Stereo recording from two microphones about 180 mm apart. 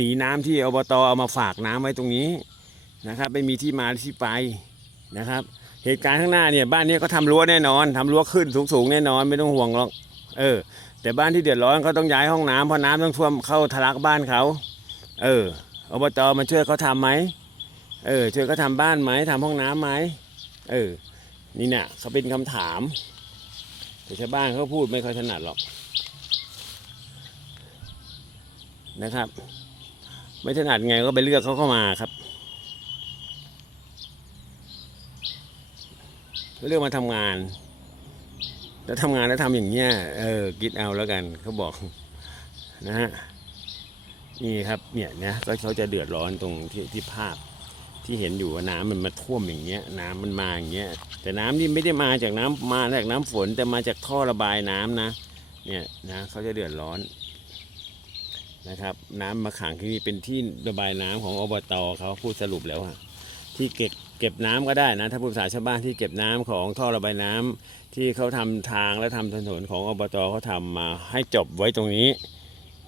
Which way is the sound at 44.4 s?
15° right (ahead or behind).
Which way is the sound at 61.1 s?
45° right (ahead or behind).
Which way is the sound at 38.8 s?
20° right (ahead or behind).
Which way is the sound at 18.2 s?
20° right (ahead or behind).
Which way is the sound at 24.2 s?
30° right (ahead or behind).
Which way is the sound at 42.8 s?
20° right (ahead or behind).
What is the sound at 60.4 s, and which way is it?
Speech, 35° right (ahead or behind).